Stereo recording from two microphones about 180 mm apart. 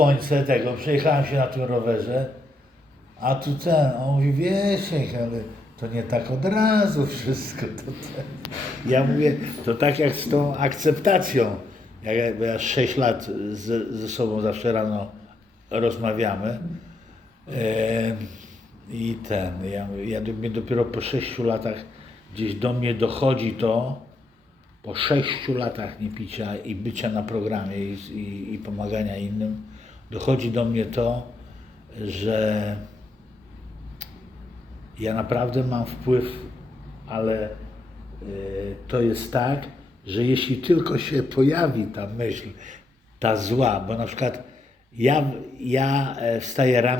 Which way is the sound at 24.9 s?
30° right (ahead or behind).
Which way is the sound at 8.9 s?
40° right (ahead or behind).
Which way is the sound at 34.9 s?
35° right (ahead or behind).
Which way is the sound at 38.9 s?
25° right (ahead or behind).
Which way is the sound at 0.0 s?
55° right (ahead or behind).